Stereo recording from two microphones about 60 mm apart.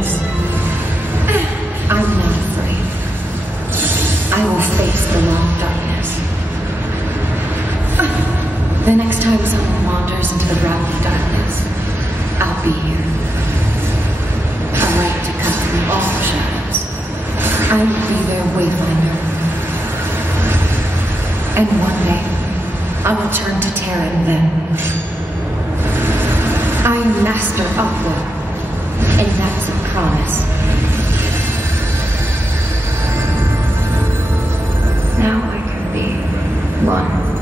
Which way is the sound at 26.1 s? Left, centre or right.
Right.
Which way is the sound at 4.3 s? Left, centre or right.
Right.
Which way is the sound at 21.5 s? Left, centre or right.
Right.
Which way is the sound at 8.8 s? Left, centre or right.
Right.